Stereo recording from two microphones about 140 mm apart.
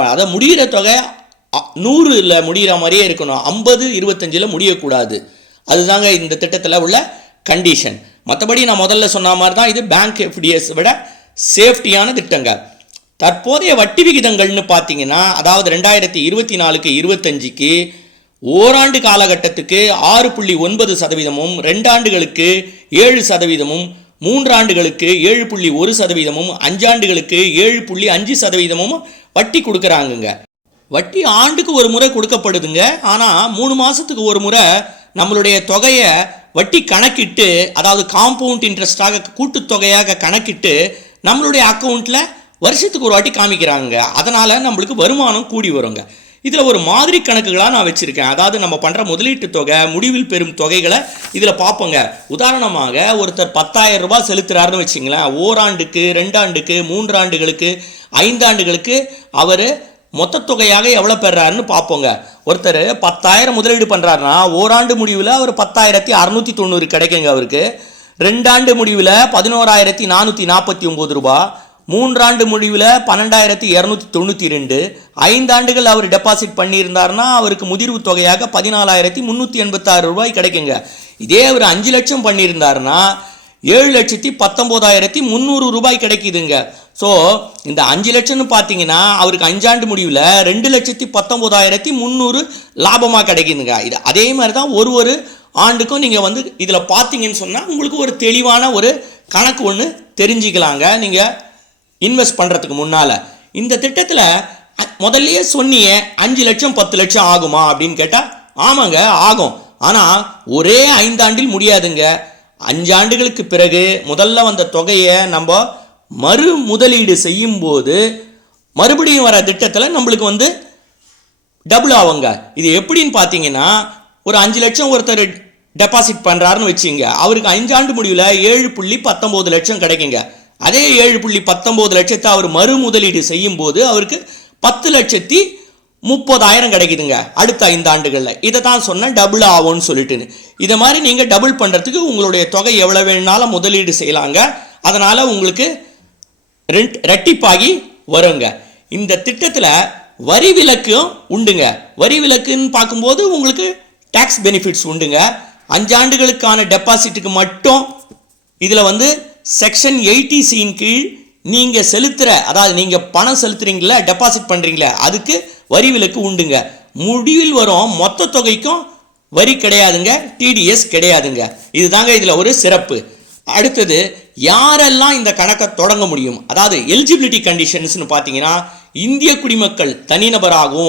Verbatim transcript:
அதை முடிகிற தொகை நூறு இல்லை முடிகிற மாதிரியே இருக்கணும், ஐம்பது இருபத்தஞ்சில் முடியக்கூடாது. அதுதாங்க இந்த திட்டத்தில் உள்ள கண்டிஷன். மற்றபடி நான் முதல்ல சொன்ன மாதிரி தான் இது பேங்க் எஃப்டிஎஸ் விட சேஃப்டியான திட்டங்க. தற்போதைய வட்டி விகிதங்கள்னு பார்த்தீங்கன்னா, அதாவது ரெண்டாயிரத்தி இருபத்தி நாலுக்கு இருபத்தஞ்சிக்கு ஓராண்டு காலகட்டத்துக்கு ஆறு புள்ளி ஒன்பது சதவீதமும், ரெண்டாண்டுகளுக்கு ஏழு சதவீதமும், மூன்றாண்டுகளுக்கு ஏழு புள்ளி ஒரு சதவீதமும், அஞ்சாண்டுகளுக்கு ஏழு புள்ளி அஞ்சு சதவீதமும் வட்டி கொடுக்குறாங்கங்க. வட்டி ஆண்டுக்கு ஒரு முறை கொடுக்கப்படுதுங்க. ஆனால் மூணு மாதத்துக்கு ஒரு முறை நம்மளுடைய தொகையை வட்டி கணக்கிட்டு, அதாவது காம்பவுண்ட் இன்ட்ரெஸ்டாக கூட்டுத்தொகையாக கணக்கிட்டு நம்மளுடைய அக்கௌண்ட்டில் வருஷத்துக்கு ஒரு வாட்டி காமிக்கிறாங்க. அதனால் நம்மளுக்கு வருமானம் கூடி வருங்க. இதில் ஒரு மாதிரி கணக்குகளாக நான் வச்சுருக்கேன். அதாவது நம்ம பண்ணுற முதலீட்டு தொகை, முடிவில் பெறும் தொகைகளை இதில் பார்ப்போங்க. உதாரணமாக ஒருத்தர் பத்தாயிரம் ரூபாய் செலுத்துகிறாருன்னு வச்சிங்களேன். ஓராண்டுக்கு, ரெண்டாண்டுக்கு, மூன்றாண்டுகளுக்கு, ஐந்தாண்டுகளுக்கு அவர் மொத்த தொகையாக எவ்வளோ பெறாருன்னு பார்ப்போங்க. ஒருத்தர் பத்தாயிரம் முதலீடு பண்ணுறாருன்னா ஓராண்டு முடிவில் அவர் பத்தாயிரத்தி அறுநூற்றி தொண்ணூறு கிடைக்குங்க அவருக்கு. ரெண்டாண்டு முடிவில் பதினோராயிரத்தி நானூற்றி நாற்பத்தி ஒம்பது ரூபா, மூன்றாண்டு முடிவில் பன்னெண்டாயிரத்தி இரநூத்தி தொண்ணூற்றி ரெண்டு, ஐந்தாண்டுகள் அவர் டெபாசிட் பண்ணியிருந்தார்னா அவருக்கு முதிர்வு தொகையாக பதினாலாயிரத்தி முந்நூற்றி எண்பத்தாறு ரூபாய் கிடைக்குங்க. இதே அவர் அஞ்சு லட்சம் பண்ணியிருந்தார்னா ஏழு லட்சத்தி பத்தொம்போதாயிரத்தி முந்நூறு ரூபாய் கிடைக்குதுங்க. ஸோ இந்த அஞ்சு லட்சம்னு பார்த்தீங்கன்னா அவருக்கு அஞ்சாண்டு முடிவில் ரெண்டு லட்சத்தி பத்தொம்போதாயிரத்தி முந்நூறு லாபமாக கிடைக்குதுங்க. இது அதே மாதிரி தான் ஒரு ஒரு ஆண்டுக்கும் நீங்கள் வந்து இதில் பார்த்தீங்கன்னு சொன்னால் உங்களுக்கு ஒரு தெளிவான ஒரு கணக்கு ஒன்று தெரிஞ்சுக்கலாங்க. நீங்கள் இன்வெஸ்ட் பண்ணுறதுக்கு முன்னால் இந்த திட்டத்தில் முதல்லையே சொன்னியே அஞ்சு லட்சம் பத்து லட்சம் ஆகுமா அப்படின்னு கேட்டால் ஆமாங்க ஆகும். ஆனால் ஒரே ஐந்தாண்டில் முடியாதுங்க. அஞ்சாண்டுகளுக்கு பிறகு முதல்ல வந்த தொகையை நம்ம மறு முதலீடு செய்யும்போது மறுபடியும் வர திட்டத்தில் நம்மளுக்கு வந்து டபுள் ஆகுங்க. இது எப்படின்னு பார்த்தீங்கன்னா, ஒரு அஞ்சு லட்சம் ஒருத்தர் டெபாசிட் பண்ணுறாருன்னு வச்சுங்க, அவருக்கு அஞ்சாண்டு முடிவில் ஏழு புள்ளி பத்தொம்போது லட்சம் கிடைக்குங்க. அதே ஏழு புள்ளி பத்தொம்போது லட்சத்தை அவர் மறு முதலீடு செய்யும் போது அவருக்கு பத்து லட்சத்தி முப்பதாயிரம் கிடைக்குதுங்க அடுத்த ஐந்து ஆண்டுகளில். இதை தான் சொன்னேன் டபுள் ஆகும்னு சொல்லிட்டுன்னு. இதை மாதிரி நீங்கள் டபுள் பண்ணுறதுக்கு உங்களுடைய தொகை எவ்வளோ வேணுனாலும் முதலீடு செய்யலாங்க. அதனால் உங்களுக்கு ரெண்ட் ரெட்டிப்பாகி வருங்க. இந்த திட்டத்தில் வரி விலக்கும் உண்டுங்க. வரி விலக்குன்னு பார்க்கும்போது உங்களுக்கு டேக்ஸ் பெனிஃபிட்ஸ் உண்டுங்க. அஞ்சாண்டுகளுக்கான டெபாசிட்டுக்கு மட்டும் இதில் வந்து செக்ஷன் எயிட்டி சியின் கீழ் நீங்கள் செலுத்துகிற, அதாவது நீங்கள் பணம் செலுத்துறீங்களா டெபாசிட் பண்ணுறீங்களா அதுக்கு வரி விலக்கு உண்டுங்க. முடிவில் வரும் மொத்த தொகைக்கும் வரி கிடையாதுங்க, டிடிஎஸ் கிடையாதுங்க. இதுதாங்க இதில் ஒரு சிறப்பு. அடுத்தது யாரெல்லாம் இந்த கணக்கை தொடங்க முடியும், அதாவது எலிஜிபிலிட்டி கண்டிஷன்ஸ்னு பார்த்தீங்கன்னா, இந்திய குடிமக்கள் தனிநபராகவும்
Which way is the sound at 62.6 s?
25° left (ahead or behind).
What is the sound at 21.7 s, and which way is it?
Speech, 45° left (ahead or behind).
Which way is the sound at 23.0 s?
45° left (ahead or behind).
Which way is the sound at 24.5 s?
45° left (ahead or behind).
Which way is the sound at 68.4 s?
25° left (ahead or behind).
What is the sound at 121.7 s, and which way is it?
A man's voice, 40° left (ahead or behind).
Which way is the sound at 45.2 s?
40° left (ahead or behind).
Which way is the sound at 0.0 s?
35° left (ahead or behind).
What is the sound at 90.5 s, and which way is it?
Speech, 25° left (ahead or behind).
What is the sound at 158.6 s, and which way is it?
A man's voice, 35° left (ahead or behind).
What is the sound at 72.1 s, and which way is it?
A man's voice, 30° left (ahead or behind).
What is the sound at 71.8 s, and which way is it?
A man's voice, 15° left (ahead or behind).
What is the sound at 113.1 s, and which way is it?
A man's voice, 35° left (ahead or behind).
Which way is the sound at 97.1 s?
55° left (ahead or behind).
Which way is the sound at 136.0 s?
30° left (ahead or behind).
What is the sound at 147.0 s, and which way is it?
Speech, 40° left (ahead or behind).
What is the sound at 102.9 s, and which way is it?
A man's voice, 40° left (ahead or behind).